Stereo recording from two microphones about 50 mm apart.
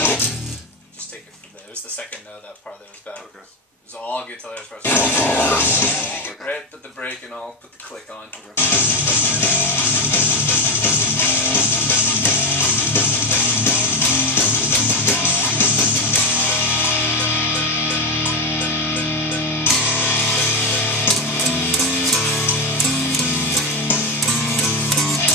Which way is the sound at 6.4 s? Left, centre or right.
Left.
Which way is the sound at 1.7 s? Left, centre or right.
Left.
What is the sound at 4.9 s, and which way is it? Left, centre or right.
Speech, left.